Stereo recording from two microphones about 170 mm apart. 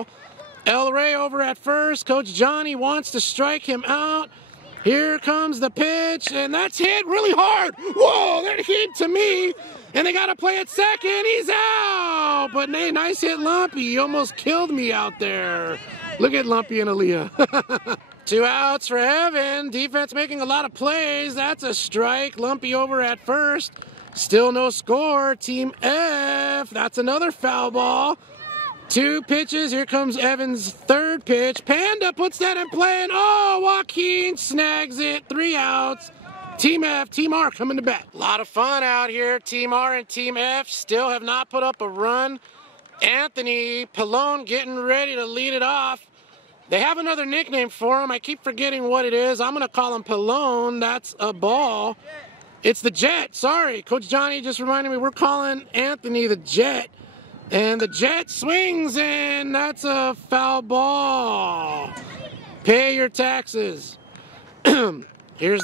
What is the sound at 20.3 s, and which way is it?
Speech, 10° right (ahead or behind).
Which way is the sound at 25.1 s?
30° right (ahead or behind).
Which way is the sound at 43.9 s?
10° right (ahead or behind).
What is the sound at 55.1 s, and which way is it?
Speech, 10° right (ahead or behind).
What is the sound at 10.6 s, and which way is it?
Speech, 10° right (ahead or behind).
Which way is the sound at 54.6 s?
30° right (ahead or behind).